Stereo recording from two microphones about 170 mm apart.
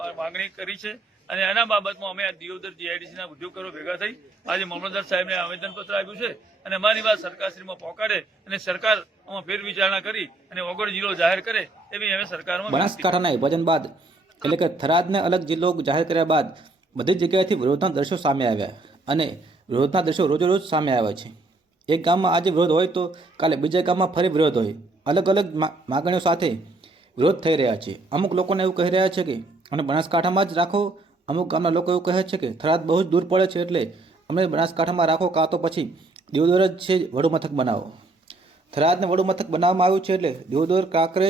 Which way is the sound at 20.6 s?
30° right (ahead or behind).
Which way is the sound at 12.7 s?
30° right (ahead or behind).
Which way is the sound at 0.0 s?
Centre (ahead or behind).